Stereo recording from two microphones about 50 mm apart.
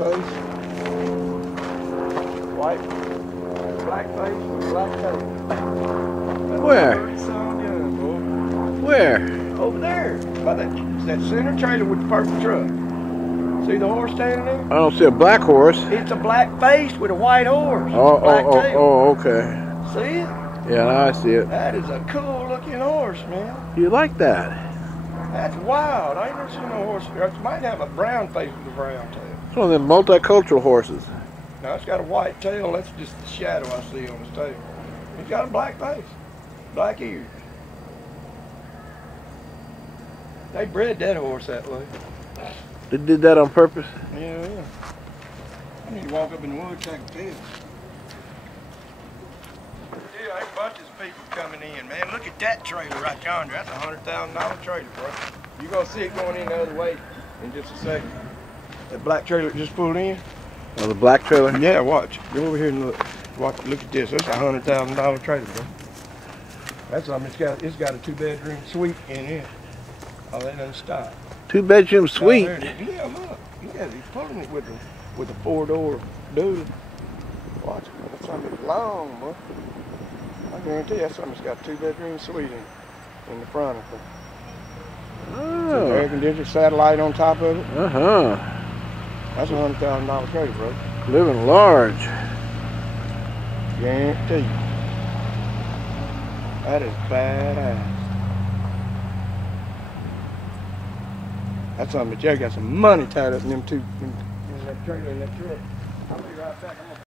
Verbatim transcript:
face, white, black face with black tail. Where? Where? Over there, by that that center trailer with the purple truck. See the horse standing there? I don't see a black horse. It's a black face with a white horse. Oh, black oh, tail. oh, oh, okay. See it? Yeah, now I see it. That is a cool looking horse, man. You like that? That's wild. I ain't never seen no horse. It might have a brown face with a brown tail. It's one of them multicultural horses. No, it's got a white tail. That's just the shadow I see on his tail. He's got a black face, black ears. They bred that horse that way. They did that on purpose? Yeah, yeah. I need to walk up in the woods and take a piss. Yeah, there's a bunch of people coming in, man. Look at that trailer right yonder. That's a one hundred thousand dollar trailer, bro. You're going to see it going in the other way in just a second. That black trailer just pulled in. Oh, the black trailer? Yeah, watch. Go over here and look. Watch. Look at this. That's a one hundred thousand dollar trailer, bro. That's something. It's got, it's got a two-bedroom suite in it. Oh, that doesn't stop. Two-bedroom suite? Yeah, look. Yeah, he's pulling it with a, with a four-door dually. Watch it. That's something long, bro. I guarantee you that's something that's got a two-bedroom suite in, in the front of it. Oh. Air conditioner, satellite on top of it. Uh-huh. That's a one hundred thousand dollar trailer, bro. Living large. Guarantee you. That is badass. That's something, but Jerry got some money tied up in them two, in that trailer in that truck. I'll be right back. I'm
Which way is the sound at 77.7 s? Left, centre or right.
Centre.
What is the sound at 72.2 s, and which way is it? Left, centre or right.
Speech, centre.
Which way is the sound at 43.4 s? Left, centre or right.
Centre.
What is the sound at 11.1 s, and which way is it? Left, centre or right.
Speech, left.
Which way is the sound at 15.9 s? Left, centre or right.
Left.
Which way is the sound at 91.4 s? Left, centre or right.
Left.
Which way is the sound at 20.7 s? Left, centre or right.
Left.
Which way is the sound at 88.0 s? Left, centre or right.
Left.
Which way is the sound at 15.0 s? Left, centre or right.
Centre.